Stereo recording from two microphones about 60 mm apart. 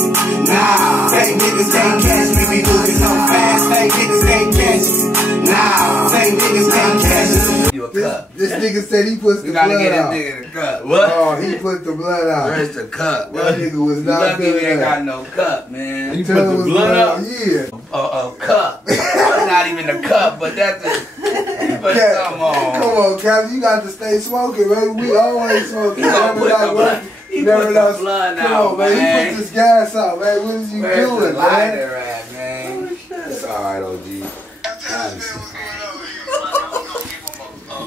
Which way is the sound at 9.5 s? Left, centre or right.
Centre.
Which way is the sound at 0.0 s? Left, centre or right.
Right.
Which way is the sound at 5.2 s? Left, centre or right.
Right.